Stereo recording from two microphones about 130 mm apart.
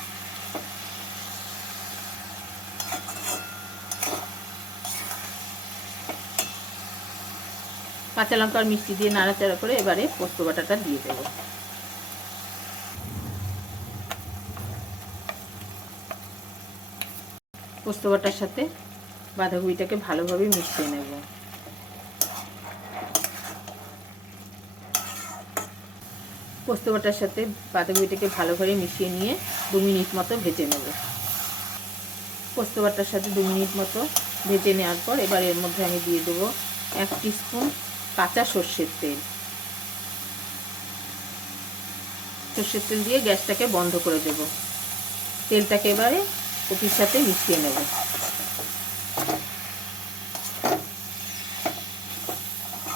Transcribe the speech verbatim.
কাঁচা লঙ্কা আর মিষ্টি দিয়ে নাড়াচাড়া করে এবারে পোস্ত বাটাটা দিয়ে দেব। পোস্ত বাটার সাথে বাঁধাকপিটাকে ভালোভাবে মিশিয়ে নেব। পোস্ত বাটার সাথে বাঁধাকপিটাকে ভালোভাবে মিশিয়ে নিয়ে দু মিনিট মতো ভেজে নেব। পোস্ত বাটার সাথে দু মিনিট মতো ভেজে নেওয়ার পর এবার এর মধ্যে আমি দিয়ে দেবো এক টিস্পুন কাঁচা সর্ষের তেল। সর্ষের তেল দিয়ে গ্যাসটাকে বন্ধ করে দেব। তেলটাকে এবারে কপির সাথে মিশিয়ে নেব।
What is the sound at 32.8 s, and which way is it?
Speech, 5° right (ahead or behind).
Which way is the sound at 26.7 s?
15° right (ahead or behind).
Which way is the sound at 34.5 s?
15° right (ahead or behind).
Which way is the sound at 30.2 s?
20° right (ahead or behind).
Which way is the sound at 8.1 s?
5° right (ahead or behind).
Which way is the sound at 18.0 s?
Centre (ahead or behind).